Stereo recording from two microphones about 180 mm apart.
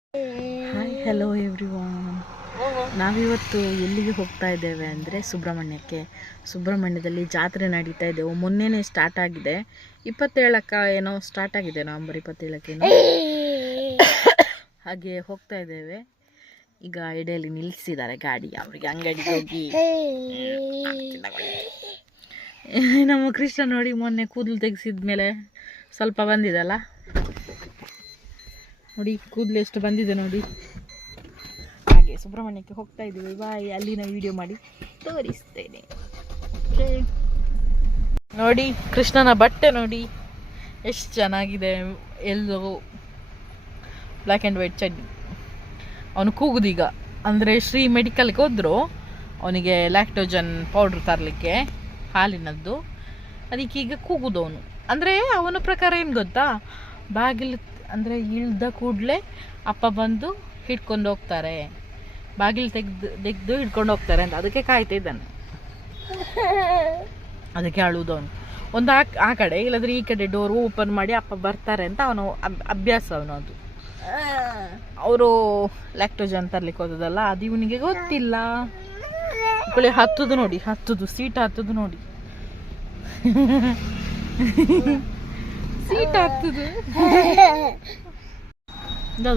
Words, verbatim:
Hi hello everyone. ನಾವಿವತ್ತು ಎಲ್ಲಿಗೆ ಹೋಗ್ತಾ ಇದ್ದೇವೆ ಅಂದರೆ ಸುಬ್ರಹ್ಮಣ್ಯಕ್ಕೆ. ಸುಬ್ರಹ್ಮಣ್ಯದಲ್ಲಿ ಜಾತ್ರೆ ನಡೀತಾ ಇದೆ. ಮೊನ್ನೆನೇ ಸ್ಟಾರ್ಟ್ ಆಗಿದೆ, ಇಪ್ಪತ್ತೇಳಕ್ಕೆ ಏನೋ ಸ್ಟಾರ್ಟ್ ಆಗಿದೆ, ನವಂಬರ್ ಇಪ್ಪತ್ತೇಳಕ್ಕೇನೋ. ಹಾಗೆ ಹೋಗ್ತಾ ಇದ್ದೇವೆ. ಈಗ ಎಡೆಯಲ್ಲಿ ನಿಲ್ಲಿಸಿದ್ದಾರೆ ಗಾಡಿ, ಅವರಿಗೆ ಅಂಗಡಿಗೆ ಹೋಗಿ. ನಮ್ಮ ಕೃಷ್ಣ ನೋಡಿ ಮೊನ್ನೆ ಕೂದಲು ತೆಗೆಸಿದ ಮೇಲೆ ಸ್ವಲ್ಪ ಬಂದಿದಲ್ಲ ನೋಡಿ, ಕೂದಲು ಎಷ್ಟು ಬಂದಿದೆ ನೋಡಿ. ಹಾಗೆ ಸುಬ್ರಹ್ಮಣ್ಯಕ್ಕೆ ಹೋಗ್ತಾ ಇದ್ದೀವಿ. ಬಾಯ್, ಅಲ್ಲಿನ ವಿಡಿಯೋ ಮಾಡಿ ತೋರಿಸ್ತೇನೆ. ನೋಡಿ ಕೃಷ್ಣನ ಬಟ್ಟೆ ನೋಡಿ ಎಷ್ಟು ಚೆನ್ನಾಗಿದೆ. ಎಲ್ಲೋ ಬ್ಲ್ಯಾಕ್ ಆ್ಯಂಡ್ ವೈಟ್ ಚಡ್ಡಿ. ಅವನು ಕೂಗುದೀಗ ಅಂದರೆ ಶ್ರೀ ಮೆಡಿಕಲ್ಗೆ ಹೋದ್ರು, ಅವನಿಗೆ ಲ್ಯಾಕ್ಟೋಜನ್ ಪೌಡ್ರ್ ತರಲಿಕ್ಕೆ, ಹಾಲಿನದ್ದು. ಅದಕ್ಕೀಗ ಕೂಗುದು ಅವನು. ಅಂದರೆ ಅವನ ಪ್ರಕಾರ ಏನು ಗೊತ್ತಾ, ಬಾಗಿಲು ಅಂದರೆ ಇಳ್ದ ಕೂಡಲೇ ಅಪ್ಪ ಬಂದು ಹಿಡ್ಕೊಂಡು ಹೋಗ್ತಾರೆ, ಬಾಗಿಲು ತೆಗೆದು ತೆಗೆದು ಹಿಡ್ಕೊಂಡು ಹೋಗ್ತಾರೆ ಅಂತ. ಅದಕ್ಕೆ ಕಾಯ್ತಾ ಇದ್ದಾನೆ, ಅದಕ್ಕೆ ಅಳುವುದು ಅವನು. ಒಂದು ಆ ಆ ಕಡೆ ಇಲ್ಲಾಂದರೆ ಈ ಕಡೆ ಡೋರ್ ಓಪನ್ ಮಾಡಿ ಅಪ್ಪ ಬರ್ತಾರೆ ಅಂತ ಅವನು ಅಭ್ಯಾಸ ಅವನು. ಅದು ಅವರು ಲ್ಯಾಕ್ಟೋಜನ್ ತರ್ಲಿಕ್ಕೆ ಹೋದದಲ್ಲ, ಅದು ಇವನಿಗೆ ಗೊತ್ತಿಲ್ಲ. ಈ ಹತ್ತುದು ನೋಡಿ, ಹತ್ತುದು ಸೀಟ್ ಹತ್ತುದು ನೋಡಿ, ಸೀಟ್ ಹತ್ತುದು.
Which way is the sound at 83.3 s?
10° right (ahead or behind).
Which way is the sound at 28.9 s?
40° left (ahead or behind).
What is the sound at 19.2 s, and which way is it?
A child's voice, 10° right (ahead or behind).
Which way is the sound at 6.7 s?
20° left (ahead or behind).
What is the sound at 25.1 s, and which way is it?
Speech, 35° left (ahead or behind).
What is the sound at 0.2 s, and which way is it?
Music, 5° left (ahead or behind).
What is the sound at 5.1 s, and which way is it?
Speech, 20° left (ahead or behind).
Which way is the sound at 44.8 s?
5° right (ahead or behind).